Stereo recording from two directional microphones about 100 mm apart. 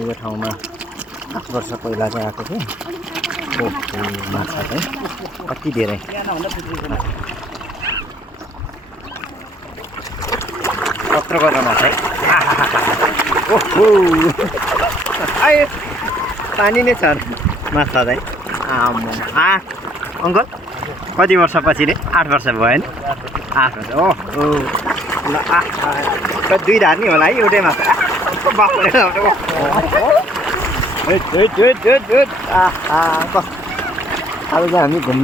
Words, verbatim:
यो ठाउँमा आठ वर्ष पहिला चाहिँ आएको थिएँ। ओ माछा चाहिँ कति धेरै पत्र गरेर माछा है। ओहो आए पानी नै छ माछा चाहिँ। आम आ अङ्कल कति वर्षपछि रे? आठ वर्ष भयो नि? आठ वर्ष ओहो ल आ दुई धार्नी होला है एउटै माछा। कस्तो खालको हामी घुम्नु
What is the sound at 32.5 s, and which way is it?
Speech, 10° left (ahead or behind).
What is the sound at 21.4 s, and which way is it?
Speech, centre (ahead or behind).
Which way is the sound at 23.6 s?
20° right (ahead or behind).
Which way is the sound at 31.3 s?
50° left (ahead or behind).